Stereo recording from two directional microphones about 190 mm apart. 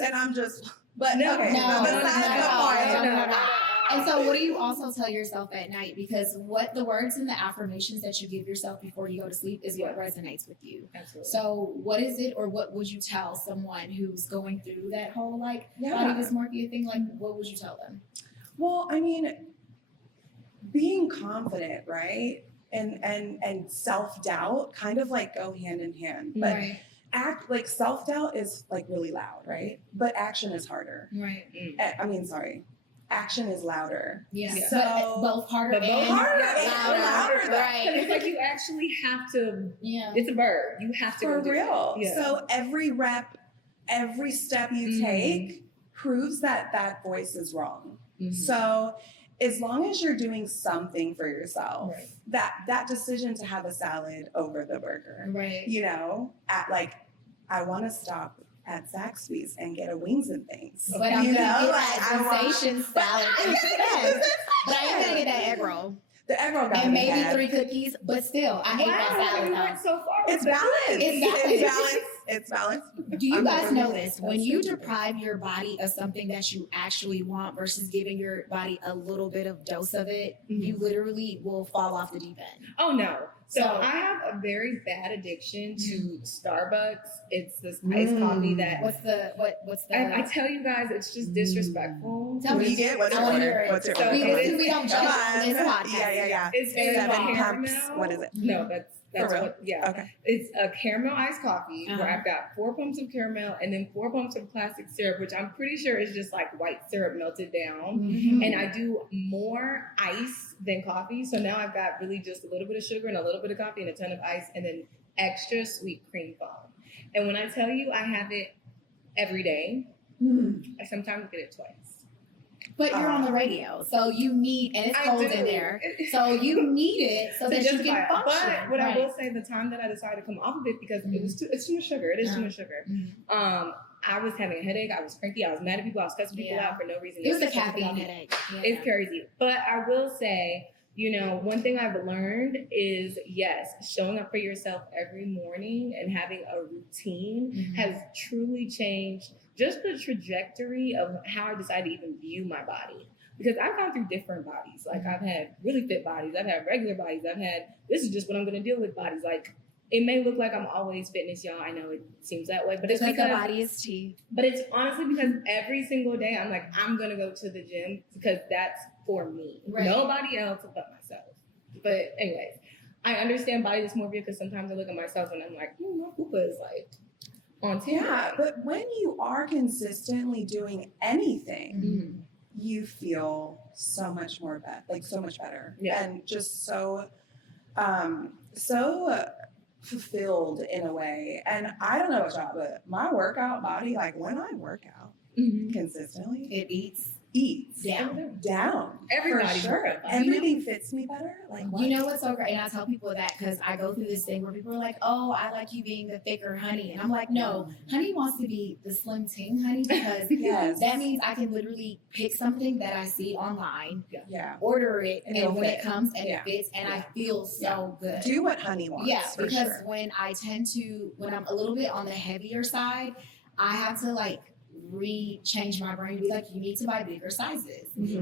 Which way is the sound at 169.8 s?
50° right (ahead or behind).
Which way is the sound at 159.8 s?
50° right (ahead or behind).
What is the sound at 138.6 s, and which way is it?
Speech, 50° right (ahead or behind).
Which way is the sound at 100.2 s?
50° right (ahead or behind).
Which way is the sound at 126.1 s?
30° right (ahead or behind).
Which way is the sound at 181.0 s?
25° right (ahead or behind).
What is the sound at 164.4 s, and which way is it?
A woman's voice, 50° right (ahead or behind).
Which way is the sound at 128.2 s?
50° right (ahead or behind).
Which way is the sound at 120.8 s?
45° right (ahead or behind).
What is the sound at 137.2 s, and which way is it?
A woman's voice, 30° right (ahead or behind).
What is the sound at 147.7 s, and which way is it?
Speech, 45° right (ahead or behind).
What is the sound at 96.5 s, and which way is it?
Speech, 45° right (ahead or behind).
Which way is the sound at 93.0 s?
25° right (ahead or behind).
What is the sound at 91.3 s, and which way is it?
Speech, 50° right (ahead or behind).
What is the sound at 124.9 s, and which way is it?
A woman's voice, 50° right (ahead or behind).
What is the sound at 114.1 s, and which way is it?
A woman's voice, 50° right (ahead or behind).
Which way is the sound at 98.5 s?
50° right (ahead or behind).